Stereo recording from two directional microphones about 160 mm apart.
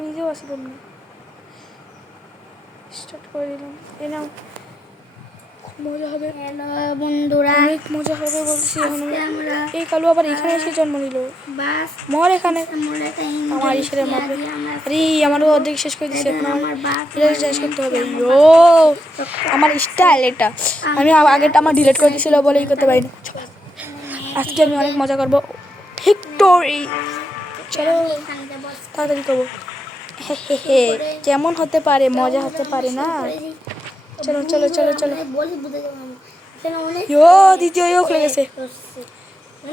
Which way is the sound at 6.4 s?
65° left (ahead or behind).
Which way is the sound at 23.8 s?
10° right (ahead or behind).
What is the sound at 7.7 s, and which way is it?
Speech, 10° right (ahead or behind).